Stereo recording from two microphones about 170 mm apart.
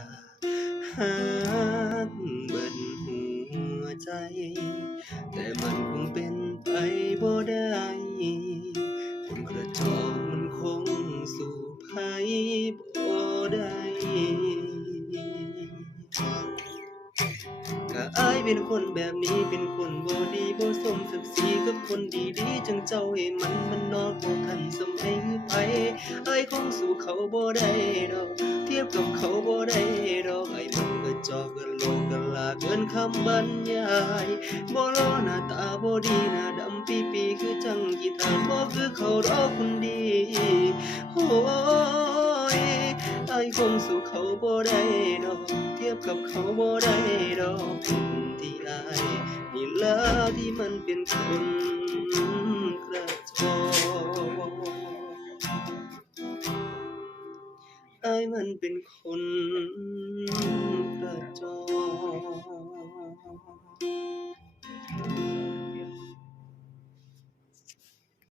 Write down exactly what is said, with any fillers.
หักเบิดหัวใจแต่มันคงเป็นไปบ่ได้คนกระจอกมันคงสู่ไผบ่ได้ถ้าอายเป็นคนแบบนี้เป็นคนบ่ดีบ่สมศักดิ์ศรีกับคนดีๆจังเจ้าให้มันมันนอกบ่ทันสมัยไผอายคงสู้เขาบ่ได้ดอกเทียบกับเขาบ่ได้ดอกไอ้มันก็จอกกันโลกกันลาเกินคำบรรยายบ่รอหน้าตาบ่ดีหน้าดำปีปีคือจังกีตาร์บ่คือเขาดอกคนดีโอ้ยอายคงสู้เขาบ่ได้ดอกเทียบกับเขาบ่ได้ดอกที่อายนี่ล่ะที่มันเป็นคนกระจอกอายมันเป็นคนกระจอก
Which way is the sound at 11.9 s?
5° right (ahead or behind).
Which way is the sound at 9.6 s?
25° left (ahead or behind).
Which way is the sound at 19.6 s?
30° left (ahead or behind).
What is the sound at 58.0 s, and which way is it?
Mantra, 5° right (ahead or behind).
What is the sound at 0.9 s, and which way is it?
Music, 5° right (ahead or behind).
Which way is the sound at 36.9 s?
Centre (ahead or behind).